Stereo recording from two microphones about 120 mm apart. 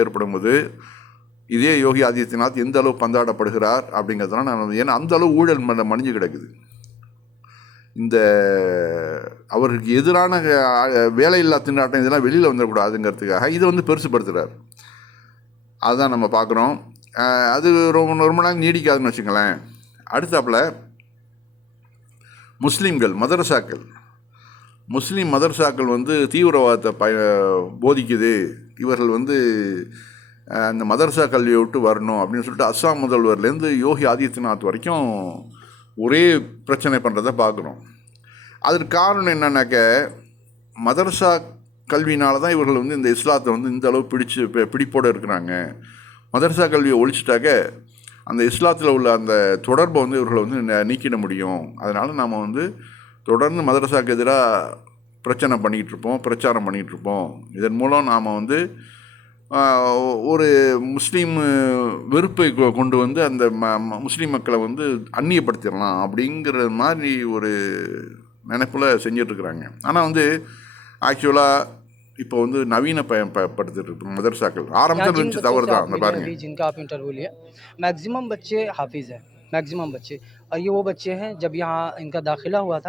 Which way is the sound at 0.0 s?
25° left (ahead or behind).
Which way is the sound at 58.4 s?
20° left (ahead or behind).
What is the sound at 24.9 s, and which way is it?
A man's voice, 15° left (ahead or behind).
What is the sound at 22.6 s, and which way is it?
Speech, 25° left (ahead or behind).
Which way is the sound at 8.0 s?
35° left (ahead or behind).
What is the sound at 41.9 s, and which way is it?
A man's voice, 25° left (ahead or behind).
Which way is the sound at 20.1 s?
15° left (ahead or behind).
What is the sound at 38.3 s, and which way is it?
Speech, 30° left (ahead or behind).